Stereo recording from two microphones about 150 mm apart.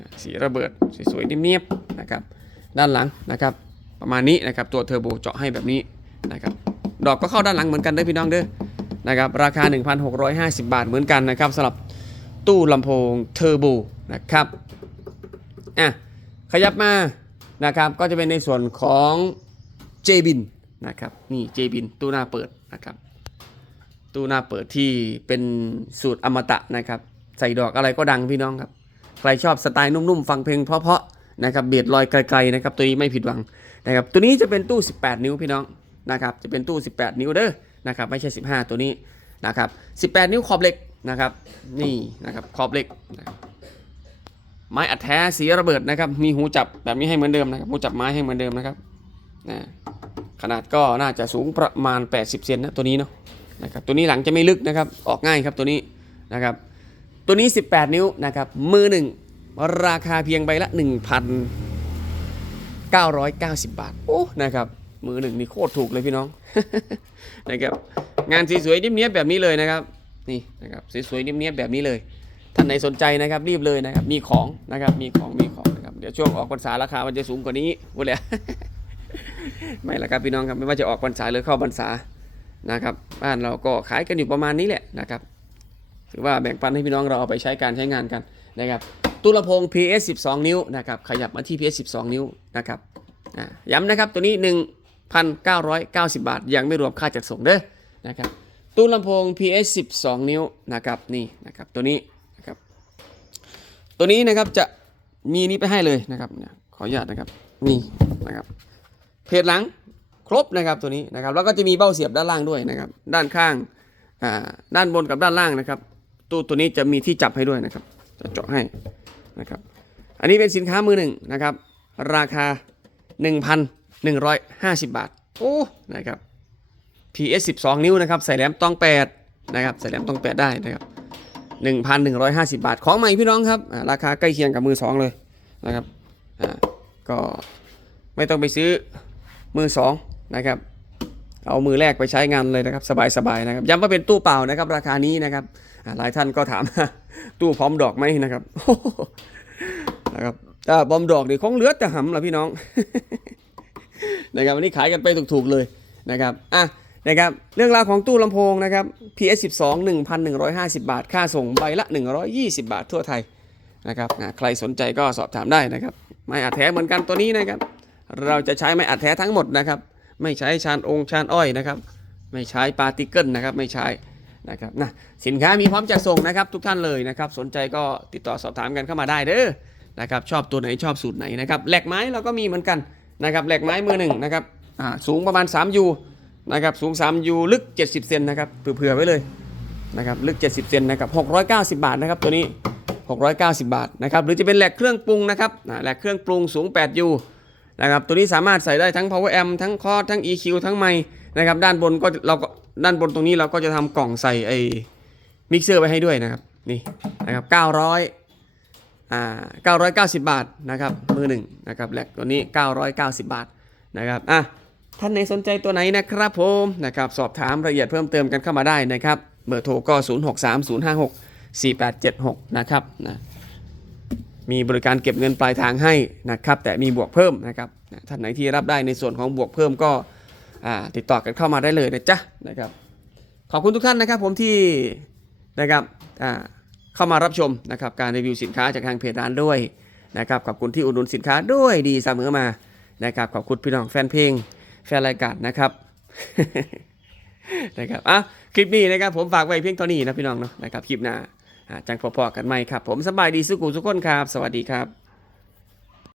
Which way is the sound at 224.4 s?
10° left (ahead or behind).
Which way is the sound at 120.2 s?
15° left (ahead or behind).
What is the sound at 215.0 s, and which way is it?
Speech, 15° right (ahead or behind).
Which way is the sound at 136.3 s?
5° left (ahead or behind).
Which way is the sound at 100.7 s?
10° left (ahead or behind).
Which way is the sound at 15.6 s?
10° left (ahead or behind).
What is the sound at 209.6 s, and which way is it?
A man's voice, 10° left (ahead or behind).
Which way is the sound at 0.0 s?
Centre (ahead or behind).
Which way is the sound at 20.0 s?
20° left (ahead or behind).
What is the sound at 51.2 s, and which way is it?
A woman's voice, 15° left (ahead or behind).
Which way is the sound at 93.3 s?
20° left (ahead or behind).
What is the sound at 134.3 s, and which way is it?
Speech, 5° right (ahead or behind).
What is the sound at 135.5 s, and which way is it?
Speech, 5° right (ahead or behind).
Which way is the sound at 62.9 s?
10° left (ahead or behind).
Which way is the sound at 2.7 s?
25° left (ahead or behind).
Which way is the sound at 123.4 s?
Centre (ahead or behind).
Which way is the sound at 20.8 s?
10° left (ahead or behind).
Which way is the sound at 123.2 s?
10° right (ahead or behind).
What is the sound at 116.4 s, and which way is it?
Speech, 10° left (ahead or behind).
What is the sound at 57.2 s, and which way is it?
A woman's voice, 15° left (ahead or behind).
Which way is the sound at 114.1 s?
25° left (ahead or behind).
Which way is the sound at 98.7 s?
45° left (ahead or behind).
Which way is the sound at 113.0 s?
10° left (ahead or behind).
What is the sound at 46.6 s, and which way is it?
Speech, 5° left (ahead or behind).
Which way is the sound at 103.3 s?
5° right (ahead or behind).